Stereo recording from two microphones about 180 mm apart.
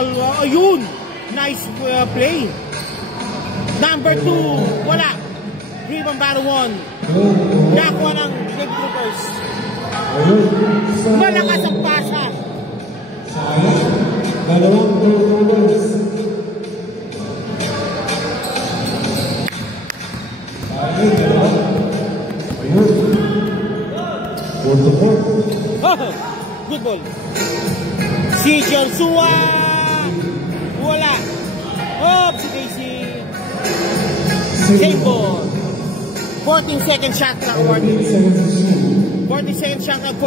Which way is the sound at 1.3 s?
50° left (ahead or behind).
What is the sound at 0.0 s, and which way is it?
Music, 50° left (ahead or behind).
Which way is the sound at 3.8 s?
50° left (ahead or behind).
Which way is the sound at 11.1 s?
50° right (ahead or behind).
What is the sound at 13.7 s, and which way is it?
Music, 40° left (ahead or behind).